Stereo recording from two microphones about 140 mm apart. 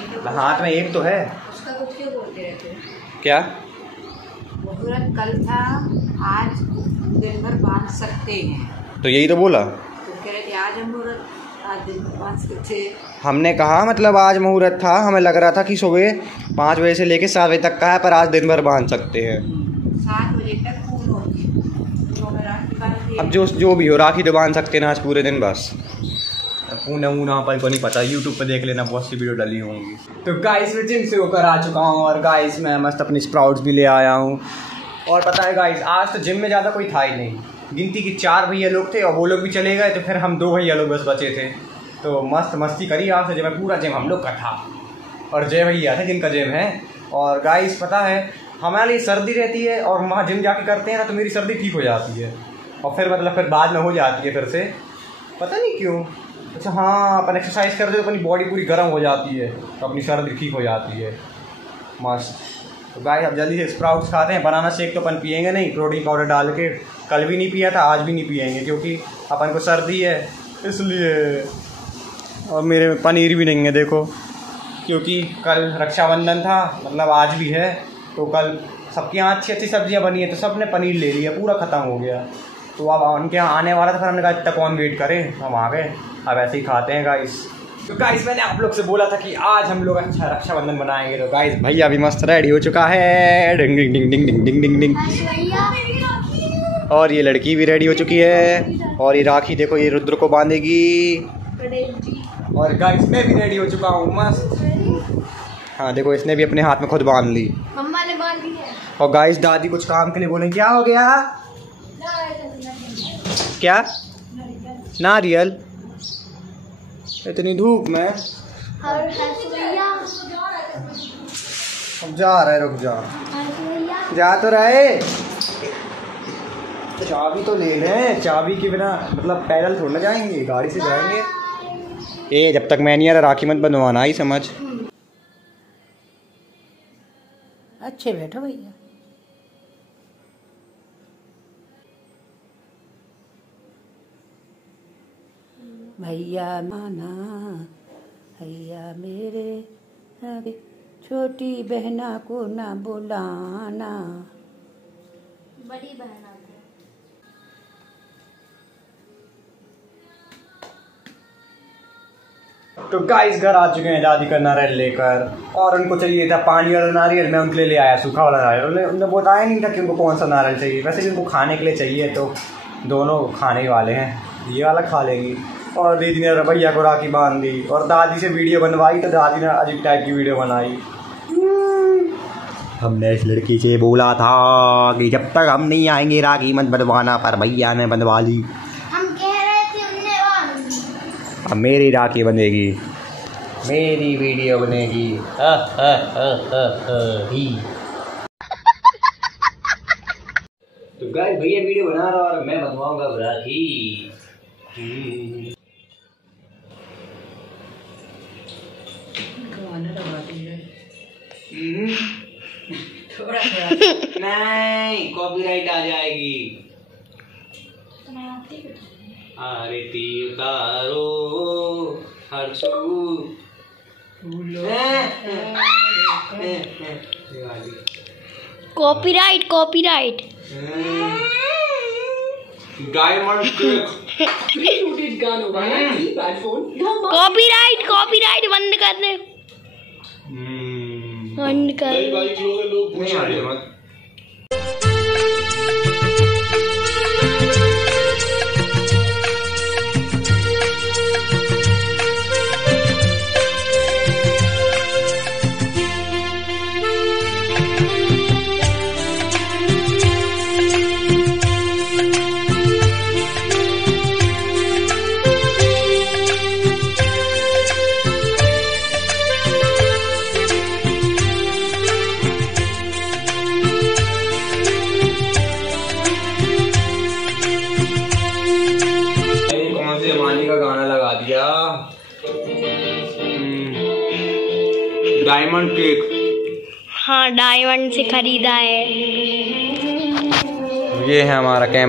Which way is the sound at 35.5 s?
10° right (ahead or behind).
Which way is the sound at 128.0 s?
15° right (ahead or behind).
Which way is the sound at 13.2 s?
Centre (ahead or behind).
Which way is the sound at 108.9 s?
10° right (ahead or behind).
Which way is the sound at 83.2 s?
15° right (ahead or behind).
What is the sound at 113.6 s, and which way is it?
Speech, 5° left (ahead or behind).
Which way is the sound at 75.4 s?
20° right (ahead or behind).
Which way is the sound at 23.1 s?
10° left (ahead or behind).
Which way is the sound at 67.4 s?
10° right (ahead or behind).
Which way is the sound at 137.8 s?
Centre (ahead or behind).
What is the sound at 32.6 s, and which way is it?
Speech, 30° right (ahead or behind).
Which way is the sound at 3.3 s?
15° right (ahead or behind).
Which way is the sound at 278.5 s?
Centre (ahead or behind).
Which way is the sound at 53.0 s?
10° right (ahead or behind).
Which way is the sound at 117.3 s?
25° right (ahead or behind).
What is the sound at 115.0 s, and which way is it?
Speech, centre (ahead or behind).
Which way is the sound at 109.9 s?
20° right (ahead or behind).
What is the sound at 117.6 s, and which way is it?
Speech, 50° right (ahead or behind).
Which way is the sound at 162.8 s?
10° right (ahead or behind).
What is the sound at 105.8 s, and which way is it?
Speech, centre (ahead or behind).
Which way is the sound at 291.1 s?
Centre (ahead or behind).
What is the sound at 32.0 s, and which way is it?
Speech, 20° right (ahead or behind).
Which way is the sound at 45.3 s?
5° right (ahead or behind).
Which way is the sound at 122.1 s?
25° right (ahead or behind).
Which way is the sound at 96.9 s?
5° left (ahead or behind).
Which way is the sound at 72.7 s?
15° left (ahead or behind).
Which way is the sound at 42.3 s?
10° right (ahead or behind).